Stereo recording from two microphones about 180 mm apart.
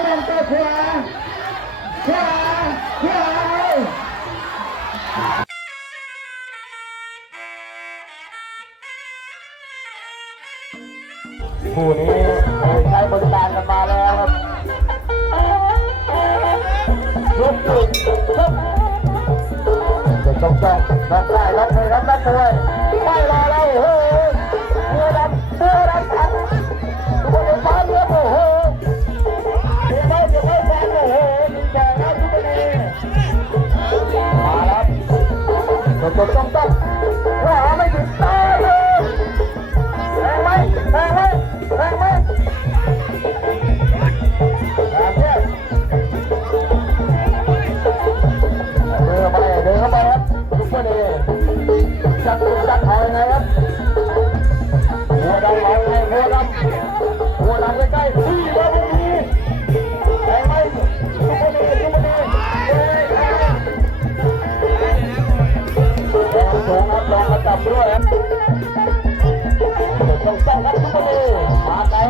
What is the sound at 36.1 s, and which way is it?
Speech, 20° left (ahead or behind).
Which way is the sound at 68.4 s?
50° left (ahead or behind).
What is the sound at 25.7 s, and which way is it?
Music, 15° left (ahead or behind).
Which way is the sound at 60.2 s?
40° left (ahead or behind).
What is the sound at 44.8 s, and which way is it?
Music, 45° left (ahead or behind).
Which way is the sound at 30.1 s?
40° left (ahead or behind).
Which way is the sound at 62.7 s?
55° left (ahead or behind).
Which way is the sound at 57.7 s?
30° left (ahead or behind).